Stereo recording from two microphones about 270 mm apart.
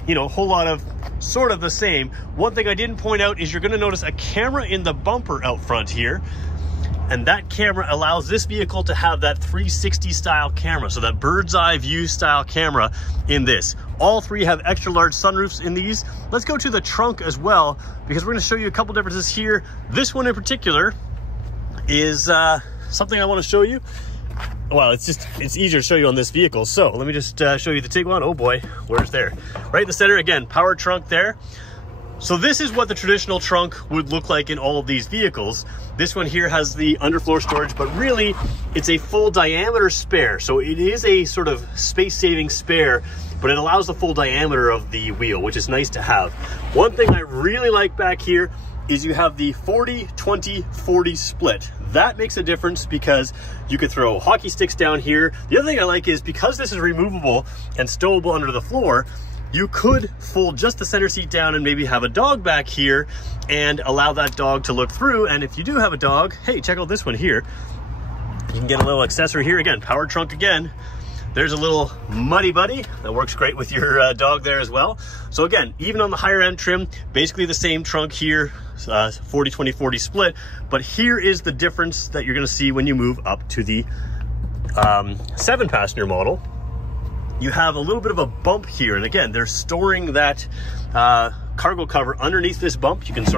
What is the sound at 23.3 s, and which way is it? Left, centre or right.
Speech, centre.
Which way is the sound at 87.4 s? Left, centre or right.
Centre.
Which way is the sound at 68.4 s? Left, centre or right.
Centre.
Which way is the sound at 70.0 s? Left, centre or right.
Centre.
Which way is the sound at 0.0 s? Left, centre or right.
Centre.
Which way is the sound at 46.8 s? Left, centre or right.
Centre.